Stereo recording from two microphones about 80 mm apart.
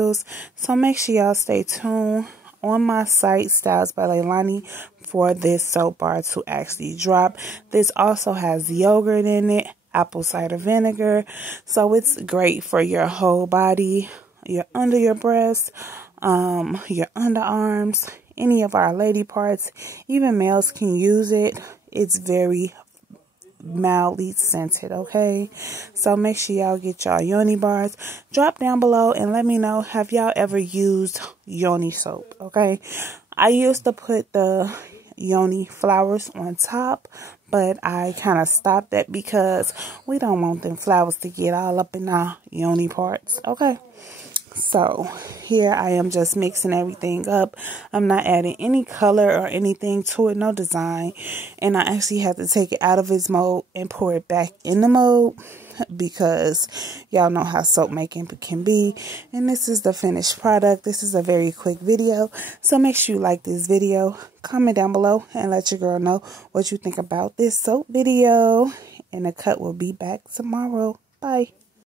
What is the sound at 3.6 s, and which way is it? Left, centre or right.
Speech, right.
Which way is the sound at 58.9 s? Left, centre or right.
Right.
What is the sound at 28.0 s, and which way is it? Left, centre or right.
Speech, right.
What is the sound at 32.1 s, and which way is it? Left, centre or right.
Speech, right.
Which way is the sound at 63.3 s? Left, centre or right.
Right.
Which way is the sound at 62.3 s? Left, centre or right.
Right.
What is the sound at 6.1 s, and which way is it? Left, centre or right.
Speech, right.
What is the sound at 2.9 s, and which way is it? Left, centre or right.
Speech, right.